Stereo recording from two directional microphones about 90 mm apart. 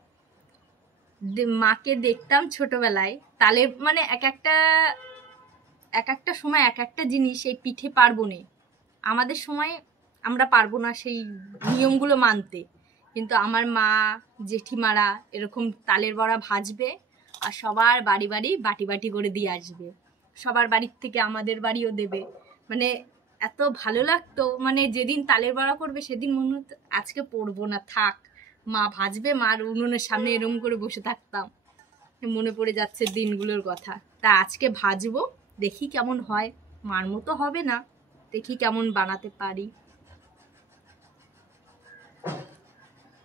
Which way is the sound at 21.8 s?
35° left (ahead or behind).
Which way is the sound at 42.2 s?
25° right (ahead or behind).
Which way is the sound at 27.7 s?
40° left (ahead or behind).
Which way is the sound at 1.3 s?
40° left (ahead or behind).